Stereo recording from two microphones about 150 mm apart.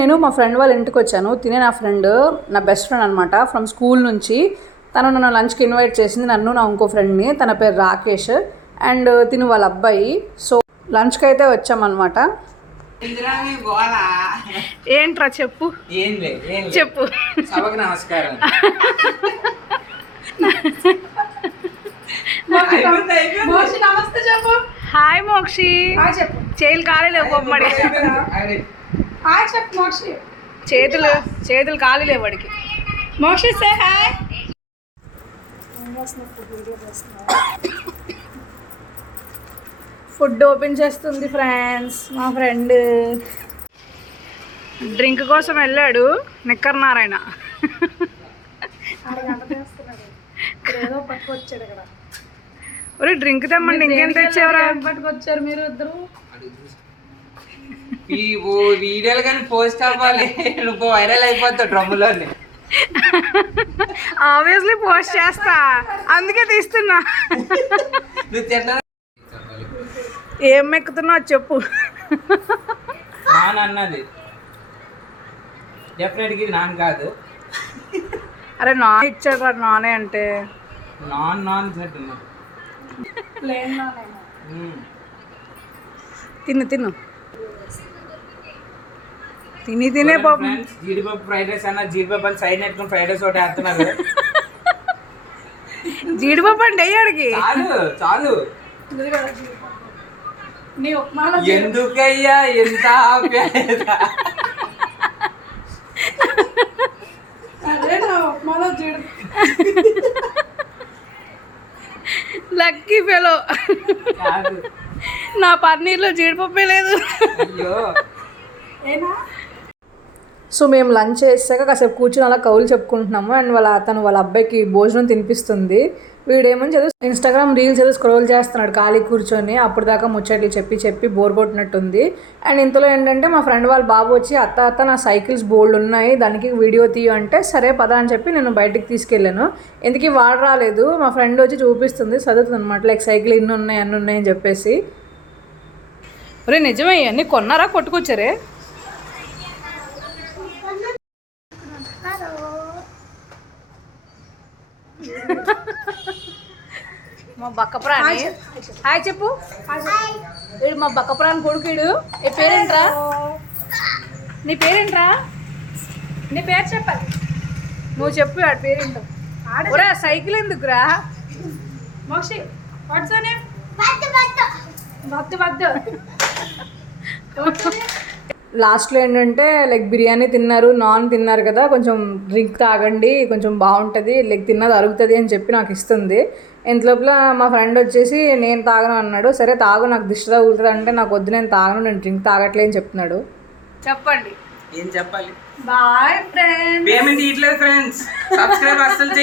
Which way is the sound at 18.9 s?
10° right (ahead or behind).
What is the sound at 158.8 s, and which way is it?
A woman's voice, 10° left (ahead or behind).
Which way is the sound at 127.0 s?
35° right (ahead or behind).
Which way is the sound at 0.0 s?
20° right (ahead or behind).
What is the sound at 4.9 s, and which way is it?
A woman's voice, 20° right (ahead or behind).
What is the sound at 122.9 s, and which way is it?
A woman's voice, 20° right (ahead or behind).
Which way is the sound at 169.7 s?
10° left (ahead or behind).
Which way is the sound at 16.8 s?
10° right (ahead or behind).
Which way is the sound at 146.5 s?
Centre (ahead or behind).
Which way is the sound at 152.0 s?
20° right (ahead or behind).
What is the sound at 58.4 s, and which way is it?
A woman's voice, 15° right (ahead or behind).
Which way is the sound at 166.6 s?
15° right (ahead or behind).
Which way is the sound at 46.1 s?
5° left (ahead or behind).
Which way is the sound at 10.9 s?
35° right (ahead or behind).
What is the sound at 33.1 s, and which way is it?
Speech, 45° right (ahead or behind).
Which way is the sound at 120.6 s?
25° right (ahead or behind).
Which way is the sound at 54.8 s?
35° left (ahead or behind).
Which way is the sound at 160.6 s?
30° left (ahead or behind).